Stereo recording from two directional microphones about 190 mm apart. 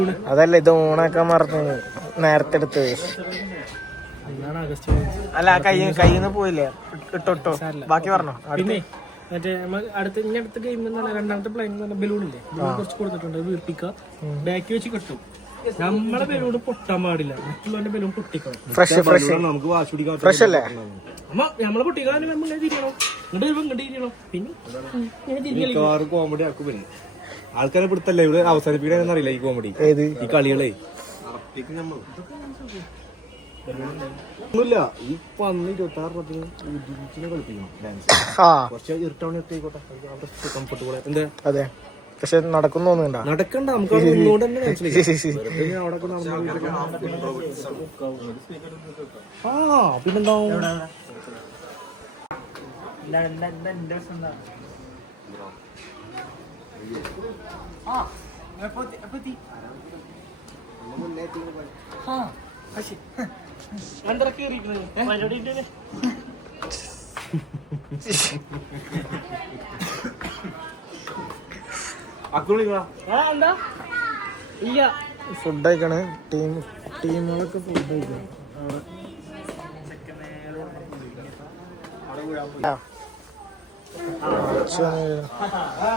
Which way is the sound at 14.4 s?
Centre (ahead or behind).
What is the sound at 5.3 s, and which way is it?
A man's voice, centre (ahead or behind).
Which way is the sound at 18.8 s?
20° right (ahead or behind).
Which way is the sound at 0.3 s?
15° right (ahead or behind).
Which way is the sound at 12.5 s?
15° right (ahead or behind).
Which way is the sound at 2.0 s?
15° right (ahead or behind).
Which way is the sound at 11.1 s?
5° left (ahead or behind).